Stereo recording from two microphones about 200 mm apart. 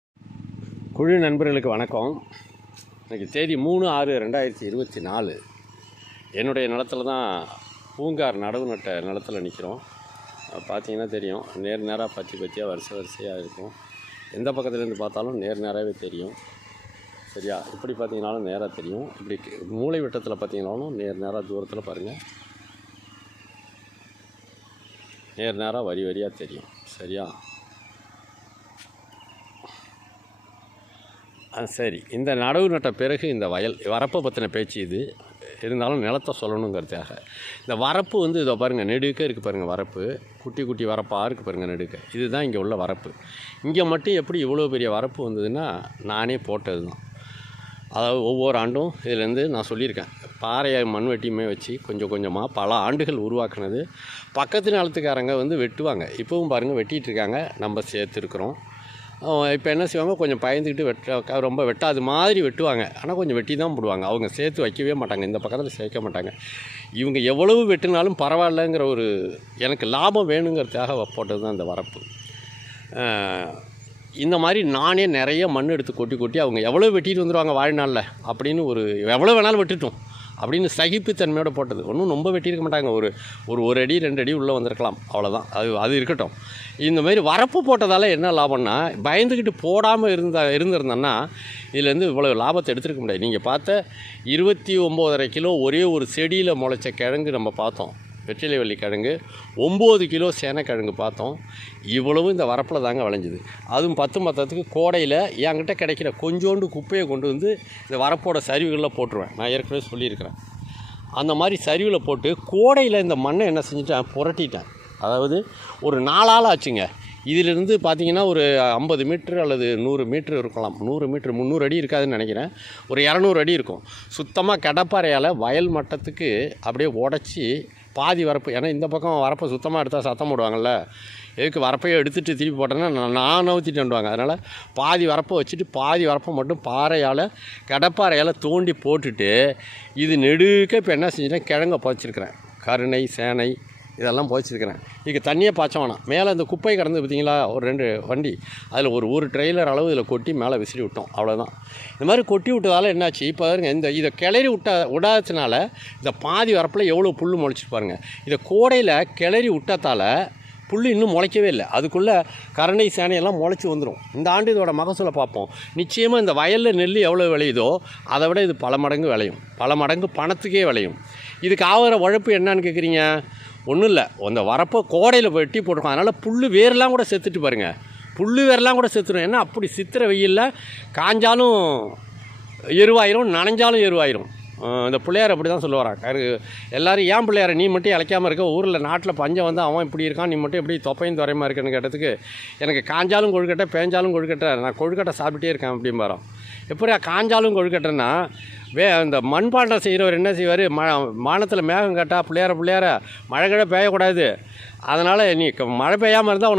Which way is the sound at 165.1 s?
5° left (ahead or behind).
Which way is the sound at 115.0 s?
10° right (ahead or behind).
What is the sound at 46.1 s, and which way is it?
Speech, 5° left (ahead or behind).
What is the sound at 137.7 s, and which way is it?
Speech, 5° left (ahead or behind).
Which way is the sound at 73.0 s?
5° left (ahead or behind).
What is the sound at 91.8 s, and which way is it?
Speech, 5° left (ahead or behind).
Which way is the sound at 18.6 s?
5° right (ahead or behind).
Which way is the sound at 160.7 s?
5° left (ahead or behind).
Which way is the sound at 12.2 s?
10° right (ahead or behind).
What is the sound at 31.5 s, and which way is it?
Speech, 10° left (ahead or behind).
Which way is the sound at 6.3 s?
5° left (ahead or behind).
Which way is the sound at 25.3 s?
Centre (ahead or behind).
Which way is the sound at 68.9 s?
Centre (ahead or behind).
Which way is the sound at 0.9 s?
10° left (ahead or behind).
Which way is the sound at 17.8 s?
10° right (ahead or behind).